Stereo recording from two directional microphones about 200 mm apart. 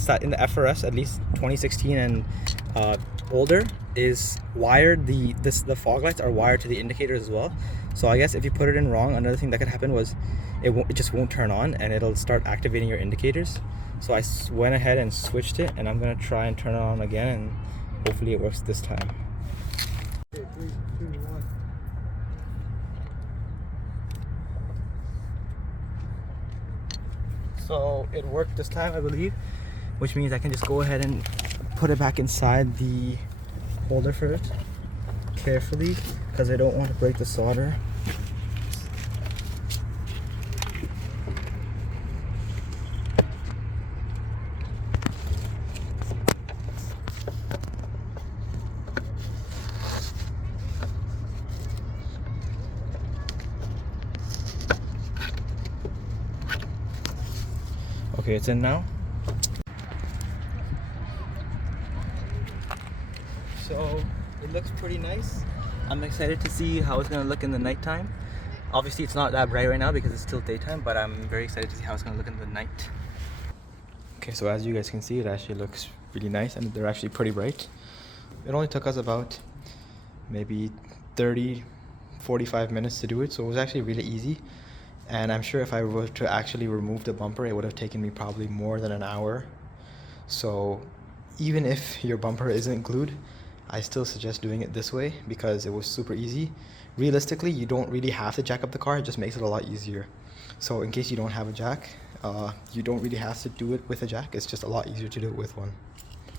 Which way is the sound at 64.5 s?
30° right (ahead or behind).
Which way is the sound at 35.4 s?
55° right (ahead or behind).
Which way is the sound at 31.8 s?
25° right (ahead or behind).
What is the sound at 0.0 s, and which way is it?
Speech, 35° right (ahead or behind).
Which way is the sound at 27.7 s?
25° right (ahead or behind).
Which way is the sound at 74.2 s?
Centre (ahead or behind).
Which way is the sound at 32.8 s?
50° right (ahead or behind).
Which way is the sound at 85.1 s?
Centre (ahead or behind).